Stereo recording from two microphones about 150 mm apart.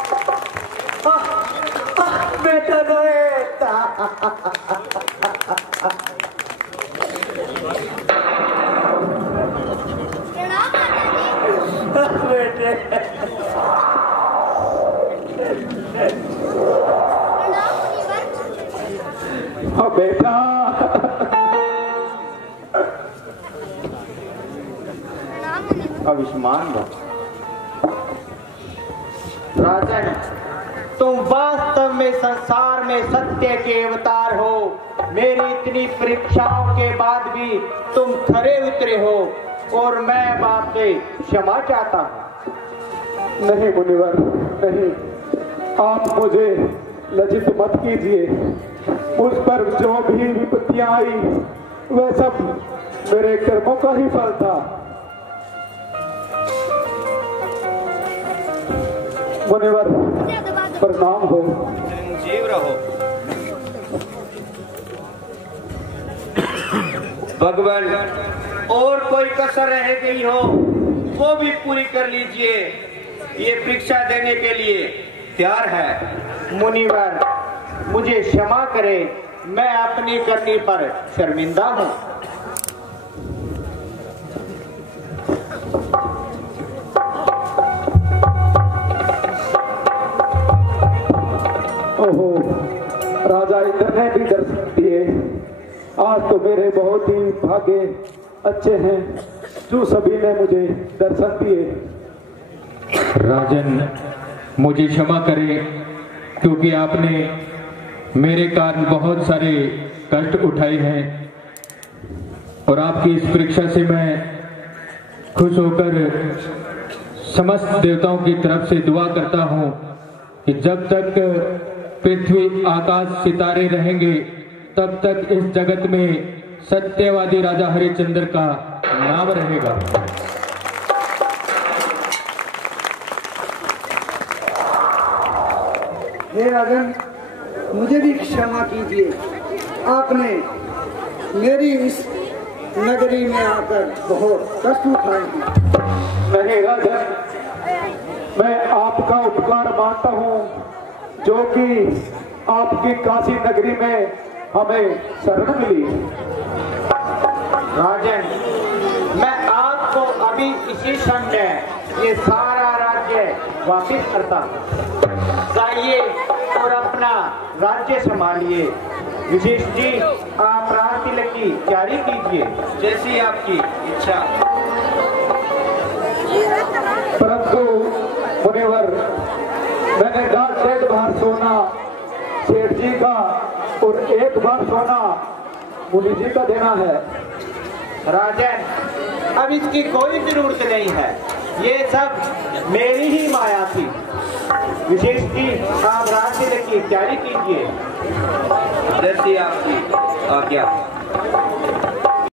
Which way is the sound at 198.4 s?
35° right (ahead or behind).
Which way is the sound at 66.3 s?
5° right (ahead or behind).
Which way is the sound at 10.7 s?
35° right (ahead or behind).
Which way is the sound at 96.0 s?
35° right (ahead or behind).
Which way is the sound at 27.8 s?
35° right (ahead or behind).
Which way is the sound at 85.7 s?
35° right (ahead or behind).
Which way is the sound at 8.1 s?
35° right (ahead or behind).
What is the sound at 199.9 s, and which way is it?
Speech, 35° right (ahead or behind).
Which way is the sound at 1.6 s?
40° right (ahead or behind).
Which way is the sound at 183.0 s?
35° right (ahead or behind).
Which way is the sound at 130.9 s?
40° right (ahead or behind).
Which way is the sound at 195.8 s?
25° right (ahead or behind).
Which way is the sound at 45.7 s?
35° right (ahead or behind).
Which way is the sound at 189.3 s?
30° right (ahead or behind).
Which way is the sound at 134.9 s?
40° right (ahead or behind).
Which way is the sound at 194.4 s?
30° right (ahead or behind).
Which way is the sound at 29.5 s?
35° right (ahead or behind).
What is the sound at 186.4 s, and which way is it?
A man's voice, 35° right (ahead or behind).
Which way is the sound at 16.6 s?
40° right (ahead or behind).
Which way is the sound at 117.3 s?
35° right (ahead or behind).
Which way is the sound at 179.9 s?
35° right (ahead or behind).